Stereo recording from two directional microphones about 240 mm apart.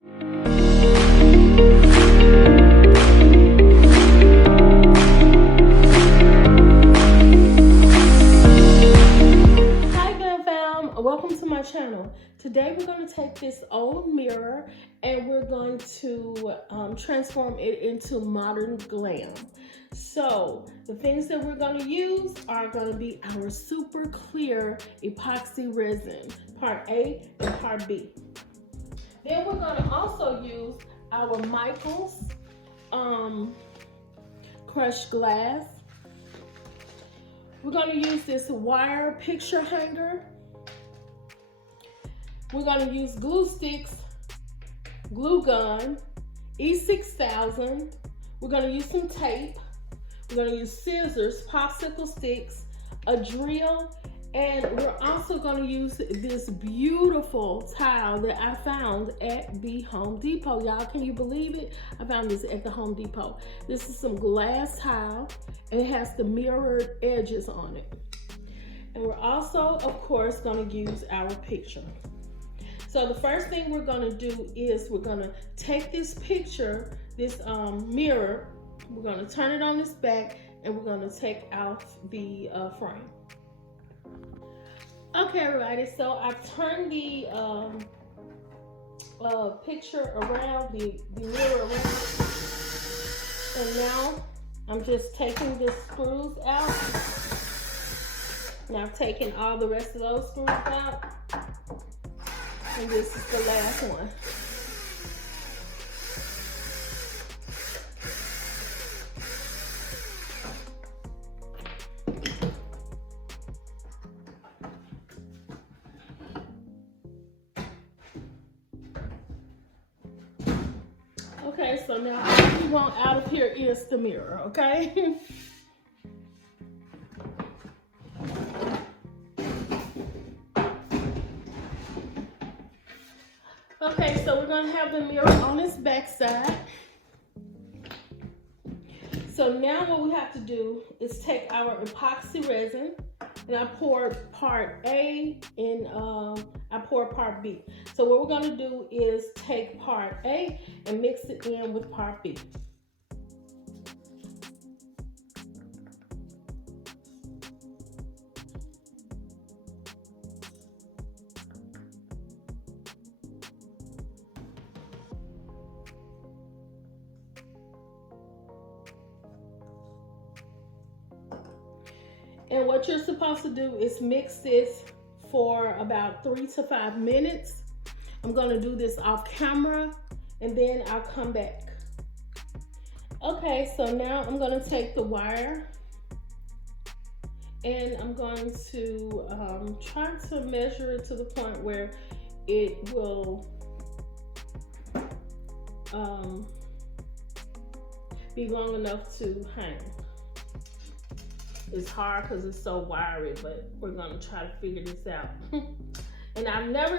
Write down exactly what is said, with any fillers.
Welcome to my channel. Today we're going to take this old mirror and we're going to um, transform it into modern glam. So the things that we're going to use are going to be our super clear epoxy resin, part A and part B. Then we're going to also use our Michaels um, crushed glass. We're going to use this wire picture hanger. We're going to use glue sticks, glue gun, E six thousand. We're going to use some tape. We're going to use scissors, popsicle sticks, a drill, and we're also going to use this beautiful tile that I found at the Home Depot. Y'all, can you believe it? I found this at the Home Depot. This is some glass tile, and it has the mirrored edges on it. And we're also, of course, going to use our picture. So the first thing we're gonna do is we're gonna take this picture, this um, mirror, we're gonna turn it on its back, and we're gonna take out the uh, frame. Okay, everybody, so I've turned the um, uh, picture around, the, the mirror around, and now I'm just taking the screws out. Now I've taken all the rest of those screws out. And this is the last one. Okay, so now all we want out of here is the mirror, okay? Okay, so we're gonna have the mirror on its back side. So now what we have to do is take our epoxy resin, and I poured part A and um, I poured part B. So what we're gonna do is take part A and mix it in with part B. And what you're supposed to do is mix this for about three to five minutes. I'm gonna do this off camera and then I'll come back. Okay, so now I'm gonna take the wire and I'm going to um, try to measure it to the point where it will um, be long enough to hang. It's hard because it's so wiry, but we're gonna try to figure this out. And I've never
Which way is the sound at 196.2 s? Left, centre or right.
Centre.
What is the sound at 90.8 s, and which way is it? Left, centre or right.
Speech, centre.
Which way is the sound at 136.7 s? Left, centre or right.
Left.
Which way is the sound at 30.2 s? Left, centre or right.
Left.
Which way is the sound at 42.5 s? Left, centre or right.
Left.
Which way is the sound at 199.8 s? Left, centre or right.
Centre.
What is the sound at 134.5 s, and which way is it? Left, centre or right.
A woman's voice, centre.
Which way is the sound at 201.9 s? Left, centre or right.
Centre.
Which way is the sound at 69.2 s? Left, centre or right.
Left.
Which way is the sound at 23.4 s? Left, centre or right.
Left.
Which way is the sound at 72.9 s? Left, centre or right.
Left.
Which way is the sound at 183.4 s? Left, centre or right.
Left.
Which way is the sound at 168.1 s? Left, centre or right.
Centre.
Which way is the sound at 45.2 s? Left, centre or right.
Left.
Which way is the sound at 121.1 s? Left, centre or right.
Left.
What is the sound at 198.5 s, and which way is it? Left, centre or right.
A woman's voice, left.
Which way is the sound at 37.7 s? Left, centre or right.
Left.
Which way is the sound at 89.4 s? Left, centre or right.
Left.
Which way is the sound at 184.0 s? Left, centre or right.
Left.